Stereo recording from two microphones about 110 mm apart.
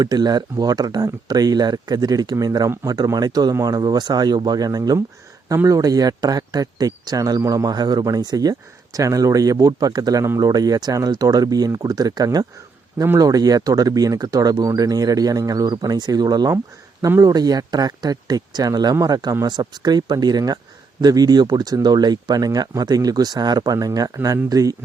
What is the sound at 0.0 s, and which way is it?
Speech, 35° right (ahead or behind).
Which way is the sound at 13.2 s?
35° right (ahead or behind).